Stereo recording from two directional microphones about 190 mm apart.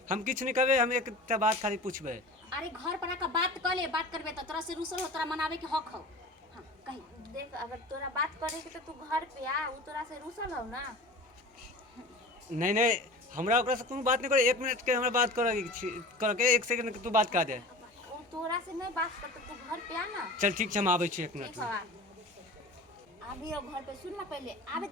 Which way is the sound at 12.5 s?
45° right (ahead or behind).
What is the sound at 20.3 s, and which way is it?
A man's voice, 45° right (ahead or behind).